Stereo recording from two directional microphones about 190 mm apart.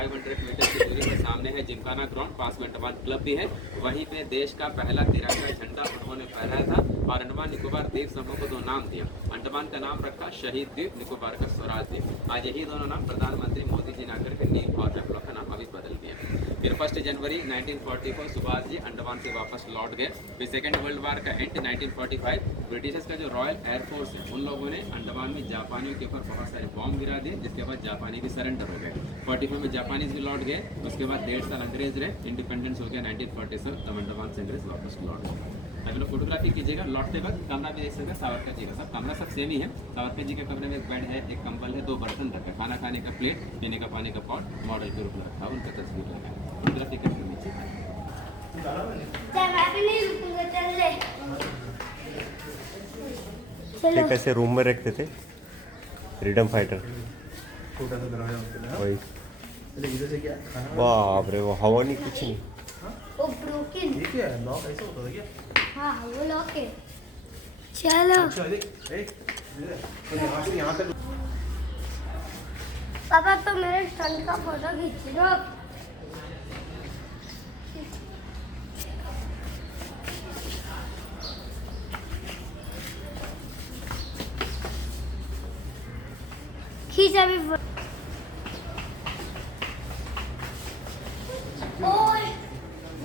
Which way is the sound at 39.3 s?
35° right (ahead or behind).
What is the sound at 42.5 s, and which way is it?
Speech, 35° right (ahead or behind).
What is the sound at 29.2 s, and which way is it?
Speech, 30° right (ahead or behind).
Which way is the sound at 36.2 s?
30° right (ahead or behind).